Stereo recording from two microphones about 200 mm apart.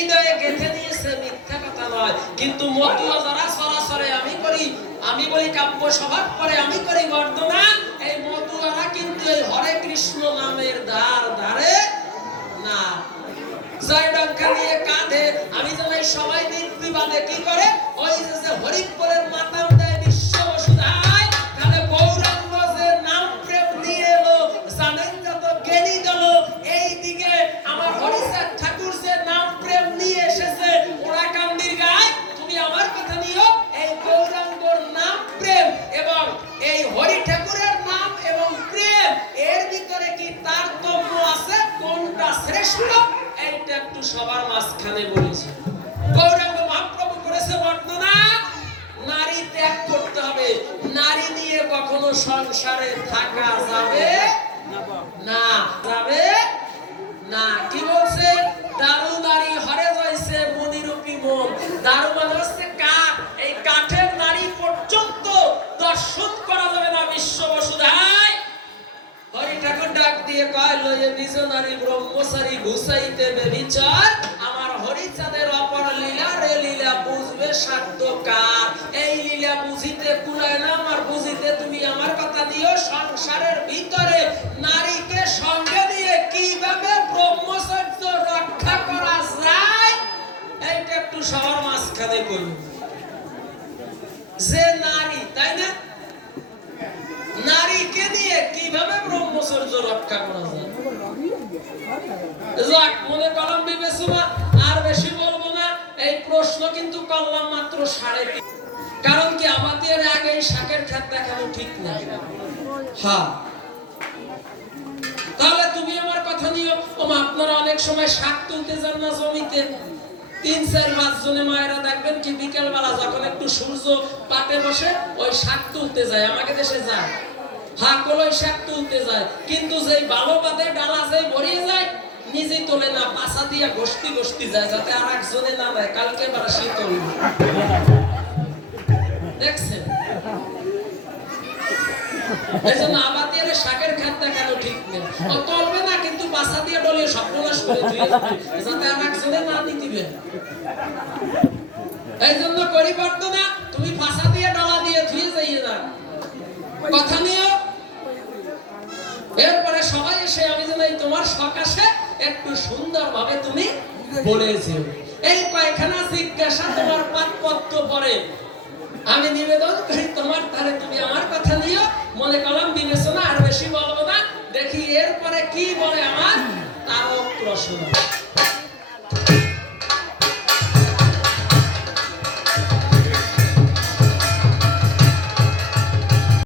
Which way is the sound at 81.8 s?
60° right (ahead or behind).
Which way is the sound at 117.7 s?
60° right (ahead or behind).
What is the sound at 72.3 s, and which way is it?
Speech, 60° right (ahead or behind).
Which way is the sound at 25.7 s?
60° right (ahead or behind).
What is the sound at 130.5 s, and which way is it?
Speech, 60° right (ahead or behind).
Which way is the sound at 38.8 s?
60° right (ahead or behind).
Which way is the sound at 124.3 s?
60° right (ahead or behind).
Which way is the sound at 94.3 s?
60° right (ahead or behind).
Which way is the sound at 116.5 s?
60° right (ahead or behind).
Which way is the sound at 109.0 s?
60° right (ahead or behind).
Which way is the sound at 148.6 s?
60° right (ahead or behind).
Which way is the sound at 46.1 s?
60° right (ahead or behind).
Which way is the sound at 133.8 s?
60° right (ahead or behind).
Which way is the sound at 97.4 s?
60° right (ahead or behind).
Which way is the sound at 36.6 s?
60° right (ahead or behind).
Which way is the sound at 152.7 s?
60° right (ahead or behind).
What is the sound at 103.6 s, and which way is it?
Music, 60° right (ahead or behind).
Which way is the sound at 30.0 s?
60° right (ahead or behind).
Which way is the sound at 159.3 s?
60° right (ahead or behind).